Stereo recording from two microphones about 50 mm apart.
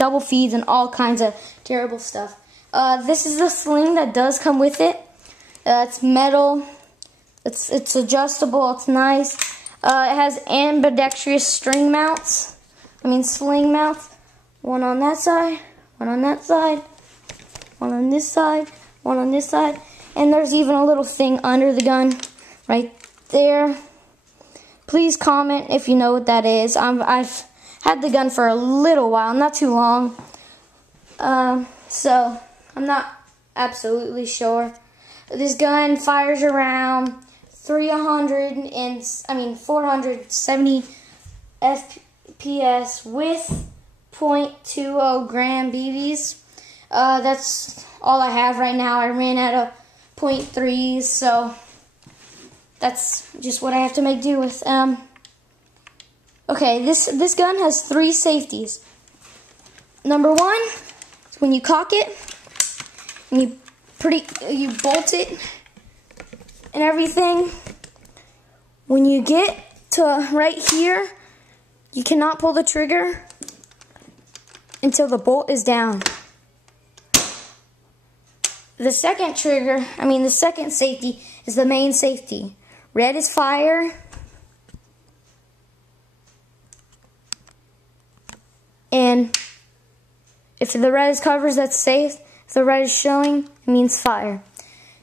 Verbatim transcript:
double feeds and all kinds of terrible stuff. Uh, this is the sling that does come with it. Uh, it's metal. It's it's adjustable. It's nice. Uh, it has ambidextrous string mounts. I mean sling mounts. One on that side. One on that side. One on this side. One on this side. And there's even a little thing under the gun right there. Please comment if you know what that is. I'm, I've had the gun for a little while, not too long. Um, so, I'm not absolutely sure. This gun fires around three hundred and, I mean, four hundred seventy F P S with zero point two zero gram B Bs. Uh, that's all I have right now. I ran out of point threes, so that's just what I have to make do with. Um, okay, this this gun has three safeties. Number one is when you cock it, and you pretty you bolt it and everything. When you get to right here, you cannot pull the trigger until the bolt is down. The second trigger, I mean the second safety is the main safety. Red is fire. And if the red is covers, that's safe. If the red is showing, it means fire.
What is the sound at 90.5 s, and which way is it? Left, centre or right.
A woman's voice, left.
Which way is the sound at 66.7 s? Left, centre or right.
Left.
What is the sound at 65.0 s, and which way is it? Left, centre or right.
A woman's voice, right.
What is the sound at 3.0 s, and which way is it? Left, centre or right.
A woman's voice, right.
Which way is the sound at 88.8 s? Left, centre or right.
Left.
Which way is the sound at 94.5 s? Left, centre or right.
Left.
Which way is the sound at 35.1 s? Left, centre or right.
Right.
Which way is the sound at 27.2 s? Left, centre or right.
Right.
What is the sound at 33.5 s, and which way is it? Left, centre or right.
A woman's voice, right.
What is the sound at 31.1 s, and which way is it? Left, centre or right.
Speech, right.